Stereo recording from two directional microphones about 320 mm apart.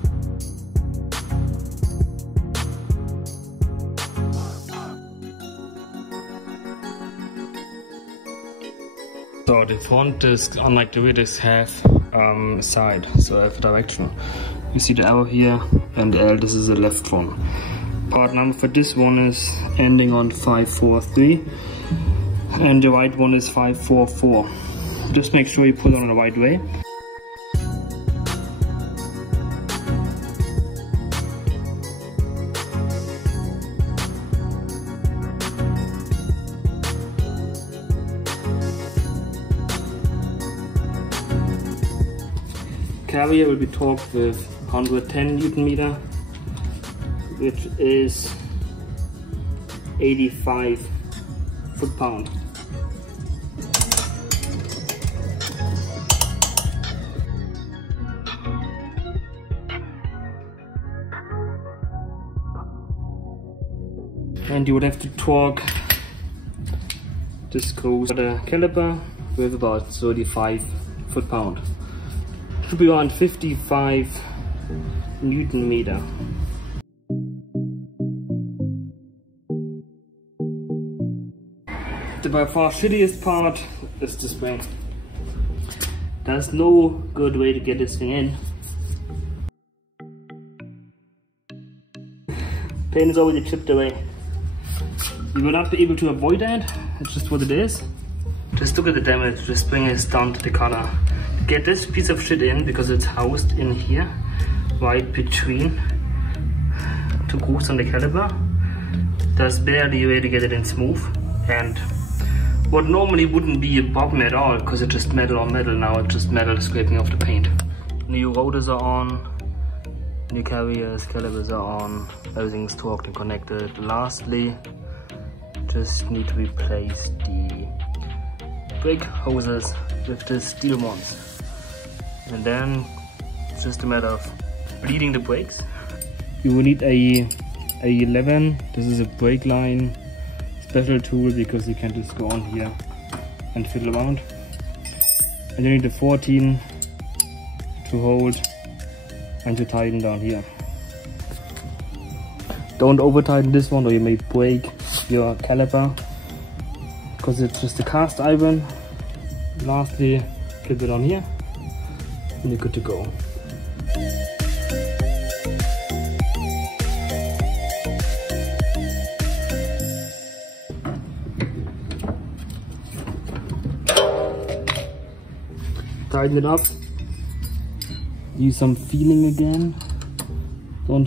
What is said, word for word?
So the front disc, unlike the rear disc, have um, a side, so have a direction. You see the arrow here and the L, this is the left one. Part number for this one is ending on five four three and the right one is five four four. Just make sure you put it on the right way. Carrier will be torqued with one hundred ten newton meter, which is eighty-five foot-pound. And you would have to torque the screws for the caliper with about thirty-five foot-pound. Should be around fifty-five newton meter. The by far shittiest part is the spring. There's no good way to get this thing in. Paint is already chipped away. You will not be able to avoid that. It's just what it is. Just look at the damage. The spring is down to the color. Get this piece of shit in because it's housed in here, right between two grooves on the caliper. There's barely a way to get it in smooth, and what normally wouldn't be a problem at all because it's just metal on metal, now it's just metal scraping off the paint. New rotors are on, new carriers, calipers are on, everything's torqued and connected. Lastly, just need to replace the brake hoses with the steel ones. And then it's just a matter of bleeding the brakes. You will need a A eleven. This is a brake line special tool because you can just go on here and fiddle around. And you need a fourteen to hold and to tighten down here. Don't over tighten this one or you may break your caliper because it's just a cast iron. Lastly, clip it on here and you're good to go. Tighten it up. Use some feeling again. Don't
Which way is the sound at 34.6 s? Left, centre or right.
Centre.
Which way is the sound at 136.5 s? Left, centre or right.
Left.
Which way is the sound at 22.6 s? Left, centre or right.
Left.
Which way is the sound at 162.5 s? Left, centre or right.
Centre.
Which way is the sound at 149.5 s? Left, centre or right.
Left.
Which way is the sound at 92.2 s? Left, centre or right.
Centre.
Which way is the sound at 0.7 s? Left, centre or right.
Centre.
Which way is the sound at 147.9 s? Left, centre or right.
Left.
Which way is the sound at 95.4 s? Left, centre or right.
Left.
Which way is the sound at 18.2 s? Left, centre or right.
Left.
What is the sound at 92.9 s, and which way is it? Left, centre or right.
Speech, centre.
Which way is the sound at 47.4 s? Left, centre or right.
Left.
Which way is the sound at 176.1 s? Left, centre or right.
Centre.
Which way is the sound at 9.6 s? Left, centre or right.
Left.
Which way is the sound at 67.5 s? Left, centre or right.
Centre.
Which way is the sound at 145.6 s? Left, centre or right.
Left.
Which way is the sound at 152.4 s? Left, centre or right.
Centre.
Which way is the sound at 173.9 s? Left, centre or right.
Centre.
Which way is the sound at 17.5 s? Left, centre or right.
Left.